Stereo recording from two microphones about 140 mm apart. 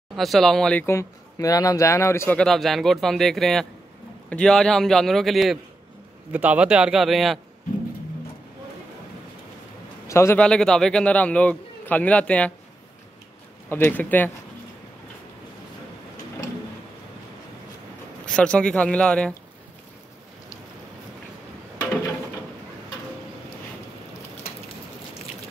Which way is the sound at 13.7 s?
10° left (ahead or behind).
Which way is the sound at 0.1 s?
Centre (ahead or behind).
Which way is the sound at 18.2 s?
5° left (ahead or behind).